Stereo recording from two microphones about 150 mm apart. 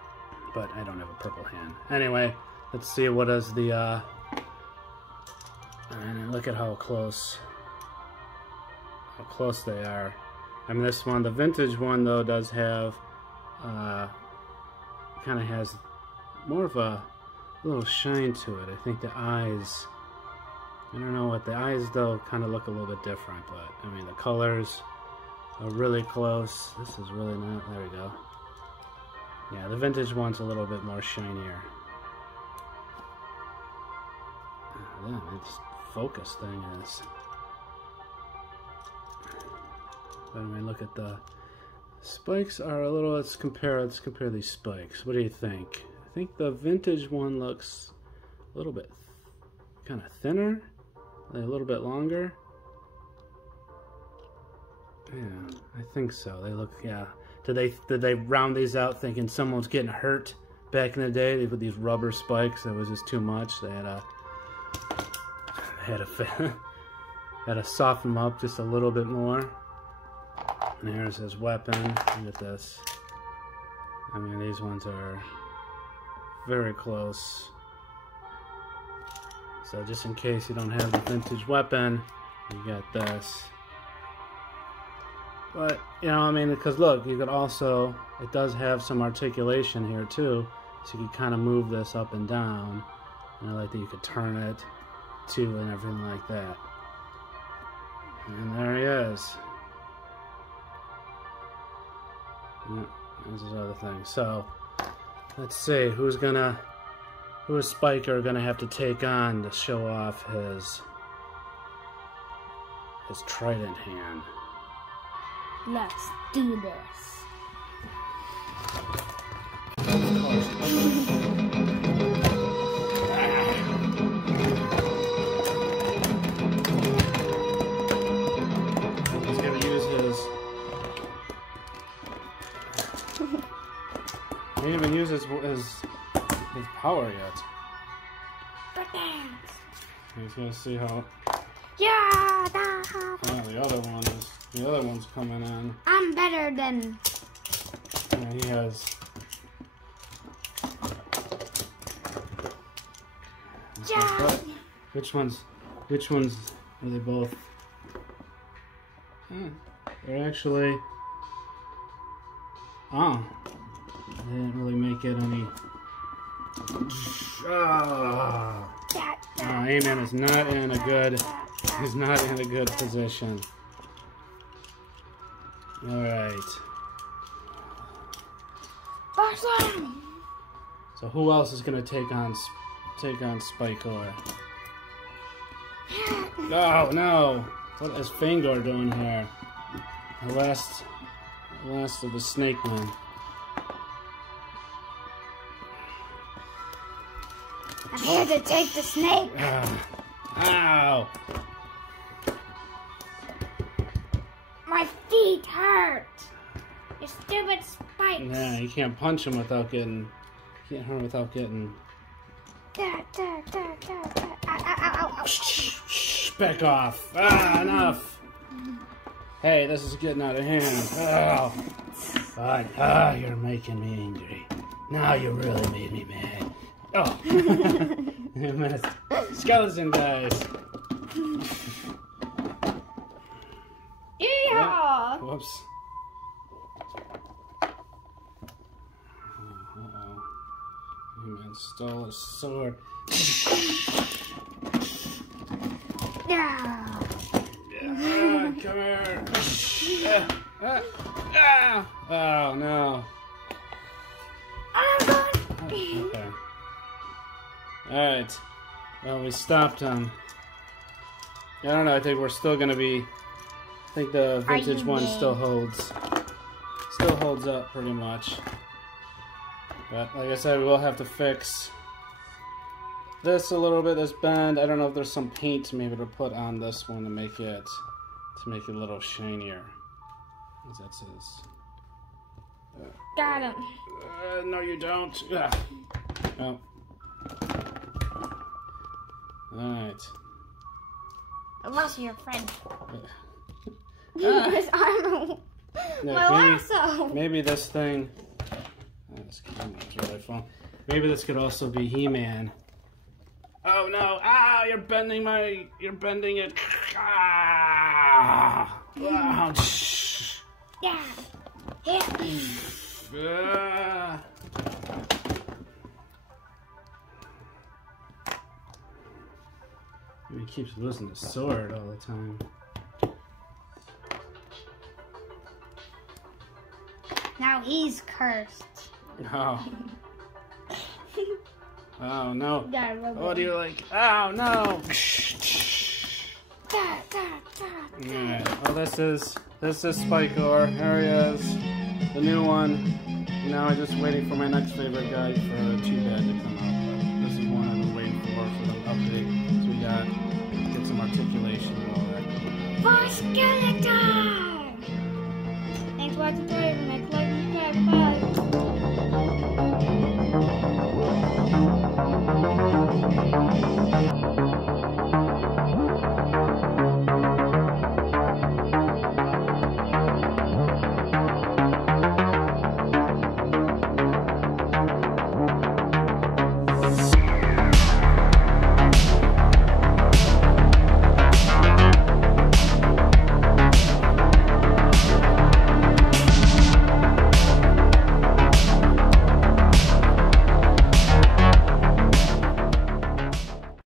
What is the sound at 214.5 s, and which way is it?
Music, 20° right (ahead or behind).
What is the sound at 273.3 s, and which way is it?
Speech, 25° left (ahead or behind).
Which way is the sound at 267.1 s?
25° left (ahead or behind).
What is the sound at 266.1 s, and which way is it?
Music, 35° left (ahead or behind).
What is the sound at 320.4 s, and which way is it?
Speech, 50° left (ahead or behind).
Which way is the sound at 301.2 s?
55° left (ahead or behind).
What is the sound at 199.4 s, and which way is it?
Speech, 45° left (ahead or behind).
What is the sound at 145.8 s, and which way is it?
A child's voice, 30° right (ahead or behind).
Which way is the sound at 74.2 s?
10° left (ahead or behind).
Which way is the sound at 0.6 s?
15° left (ahead or behind).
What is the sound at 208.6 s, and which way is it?
Speech, 50° left (ahead or behind).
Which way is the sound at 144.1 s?
60° left (ahead or behind).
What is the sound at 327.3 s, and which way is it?
A child's voice, 50° right (ahead or behind).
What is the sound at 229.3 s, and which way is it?
Speech, 55° left (ahead or behind).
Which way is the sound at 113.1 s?
15° left (ahead or behind).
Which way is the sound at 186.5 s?
50° left (ahead or behind).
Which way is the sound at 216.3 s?
45° left (ahead or behind).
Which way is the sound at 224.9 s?
50° left (ahead or behind).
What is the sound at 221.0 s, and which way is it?
Speech, 45° left (ahead or behind).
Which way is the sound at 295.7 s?
40° right (ahead or behind).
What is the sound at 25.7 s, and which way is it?
Speech, 15° left (ahead or behind).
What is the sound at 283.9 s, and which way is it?
Speech, 25° left (ahead or behind).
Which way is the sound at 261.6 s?
25° left (ahead or behind).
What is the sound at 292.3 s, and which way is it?
Speech, 15° right (ahead or behind).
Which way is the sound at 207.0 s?
50° right (ahead or behind).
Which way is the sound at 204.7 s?
30° right (ahead or behind).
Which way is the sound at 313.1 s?
55° left (ahead or behind).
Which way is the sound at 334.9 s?
15° left (ahead or behind).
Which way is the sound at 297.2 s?
10° left (ahead or behind).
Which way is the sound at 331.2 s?
40° right (ahead or behind).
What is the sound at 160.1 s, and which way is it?
Speech, 55° left (ahead or behind).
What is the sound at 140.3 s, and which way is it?
Speech, 70° left (ahead or behind).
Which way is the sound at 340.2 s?
Centre (ahead or behind).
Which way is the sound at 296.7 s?
60° right (ahead or behind).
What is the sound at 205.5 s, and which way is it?
A child's voice, 45° right (ahead or behind).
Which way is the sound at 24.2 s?
15° left (ahead or behind).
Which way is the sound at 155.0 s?
50° left (ahead or behind).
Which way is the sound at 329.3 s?
35° left (ahead or behind).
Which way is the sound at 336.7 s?
35° right (ahead or behind).